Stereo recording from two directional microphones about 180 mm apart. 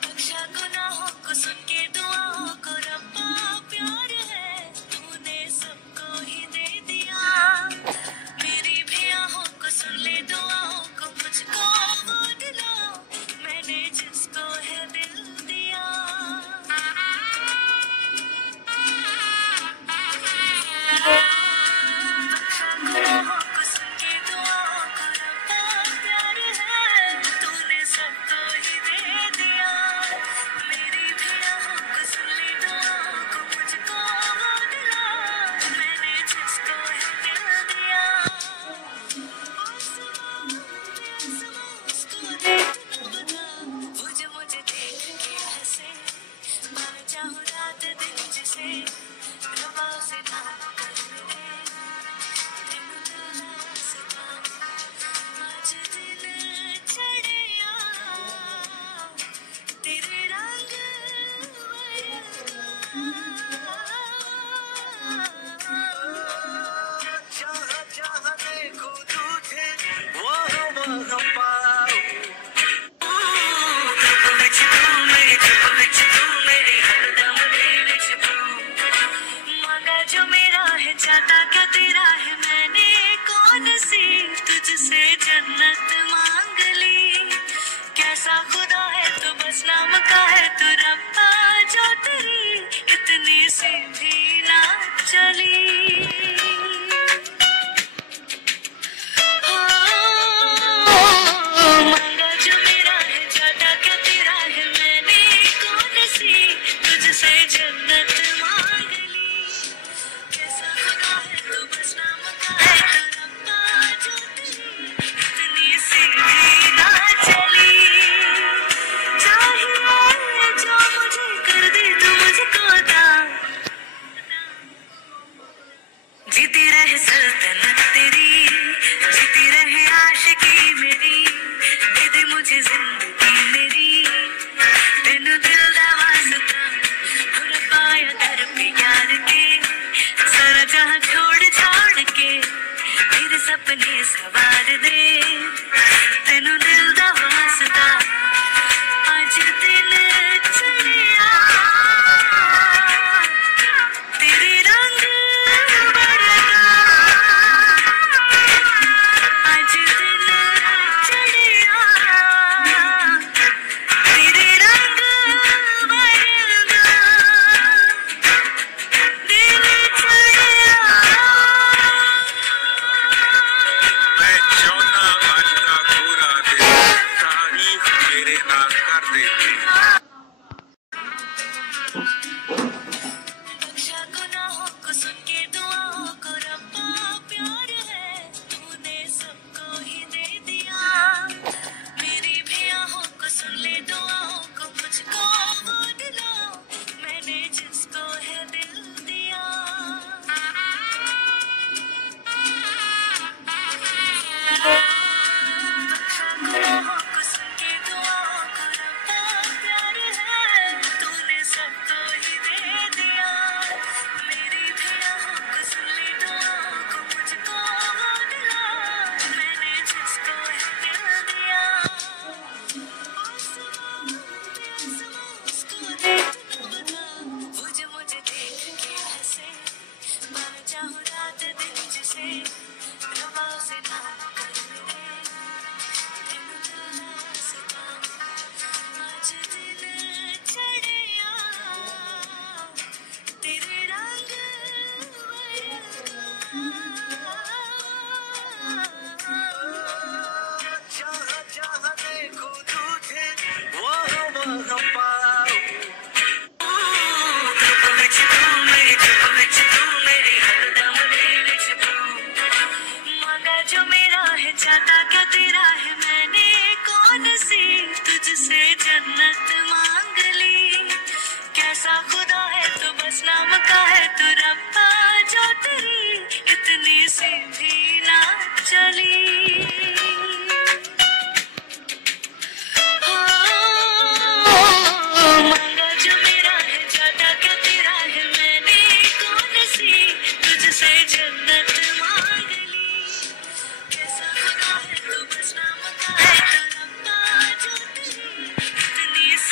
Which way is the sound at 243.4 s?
45° left (ahead or behind).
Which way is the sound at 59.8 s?
50° left (ahead or behind).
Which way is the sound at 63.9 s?
45° left (ahead or behind).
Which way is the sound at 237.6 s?
25° left (ahead or behind).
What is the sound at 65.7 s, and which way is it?
Music, 50° left (ahead or behind).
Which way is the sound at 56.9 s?
45° left (ahead or behind).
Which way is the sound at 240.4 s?
45° left (ahead or behind).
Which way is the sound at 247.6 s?
45° left (ahead or behind).